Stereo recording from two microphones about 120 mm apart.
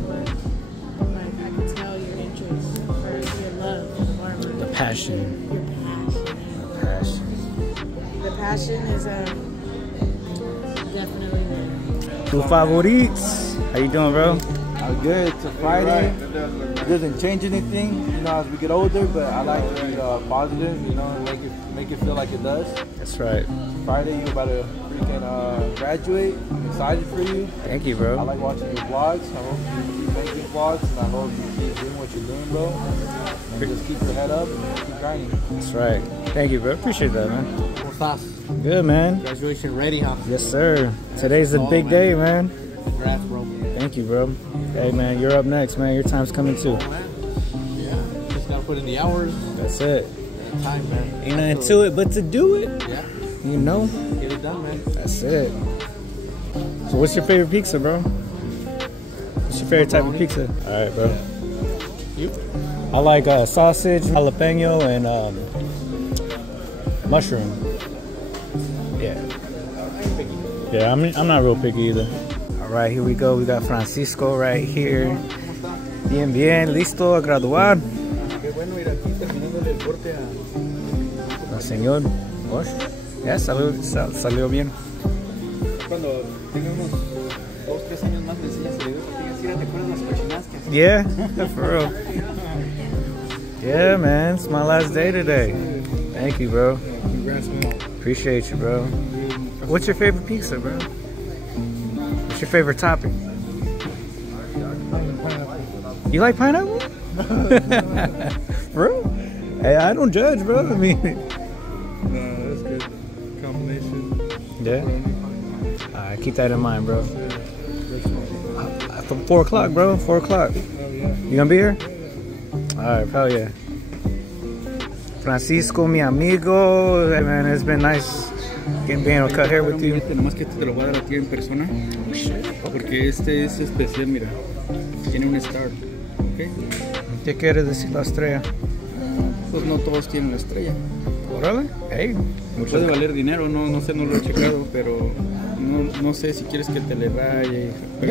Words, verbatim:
Like, I can tell your interest, or your love for the barber. The passion. Your passion. The passion. The passion is um, definitely there. Two favorites. How you doing, bro? I'm good. It's a Friday. It doesn't change anything, you know, as we get older, but I like to be uh, positive, you know, and make it make it feel like it does. That's right. Friday, you're about to freaking uh, graduate. I'm excited for you. Thank you, bro. I like watching your vlogs. I hope you keep making vlogs, and I hope you keep doing what you're doing, bro. And just keep your head up and keep grinding. That's right. Thank you, bro. Appreciate that, man. What's up? Good, man. Graduation ready, huh? Yes, sir. Today's a big day, man. Congrats, bro. Thank you, bro. Hey, man, you're up next, man. Your time's coming, too. Oh, man. Yeah. Just gotta put in the hours. That's it. Time, man. Ain't nothing to it but to do it. Yeah. You know? Get it done, man. That's it. So what's your favorite pizza, bro? What's your favorite type of pizza? All right, bro. You? I like uh, sausage, jalapeno, and um, mushroom. Yeah. Yeah, I'm, I'm not real picky either. All right, here we go. We got Francisco right here. Bien, bien. Listo a graduar. No, señor. Ya, salió, sal, salió bien. Cuando tengamos dos, tres años más, me enseñas el video. ¿Te acuerdas las cochinadas que hacías? Yeah, for real. Yeah, man. It's my last day today. Thank you, bro. Congrats, man. Appreciate you, bro. What's your favorite pizza, bro? What's your favorite topping? You like pineapple? Bro? Hey, I don't judge, bro. I mean, no, that's good. Combination. Yeah. Alright, keep that in mind, bro. Uh, from four o'clock, bro. Four o'clock. You gonna be here? Alright, hell yeah. Francisco, mi amigo. Hey, man, it's been nice getting being able to cut hair with you. Nomás que te lo voy a dar a ti en persona. Porque este es especial, mira. Tiene un star. ¿Ok? ¿Qué quieres decir la estrella? Pues no todos tienen la estrella. Órale. Hey, puede valer dinero, no, no sé, no lo he checado, pero no, no sé si quieres que te le raye.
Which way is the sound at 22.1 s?
25° left (ahead or behind).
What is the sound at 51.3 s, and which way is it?
Speech, 90° left.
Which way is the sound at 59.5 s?
70° left (ahead or behind).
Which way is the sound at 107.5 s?
Centre (ahead or behind).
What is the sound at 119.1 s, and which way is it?
Speech, 65° left (ahead or behind).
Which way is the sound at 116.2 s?
45° left (ahead or behind).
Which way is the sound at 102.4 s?
10° left (ahead or behind).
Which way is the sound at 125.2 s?
30° left (ahead or behind).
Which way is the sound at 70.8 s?
60° left (ahead or behind).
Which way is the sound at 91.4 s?
20° left (ahead or behind).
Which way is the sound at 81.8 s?
30° left (ahead or behind).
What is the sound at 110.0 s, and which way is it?
Speech, 50° left (ahead or behind).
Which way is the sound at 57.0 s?
60° left (ahead or behind).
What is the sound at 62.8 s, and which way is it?
Speech, 50° left (ahead or behind).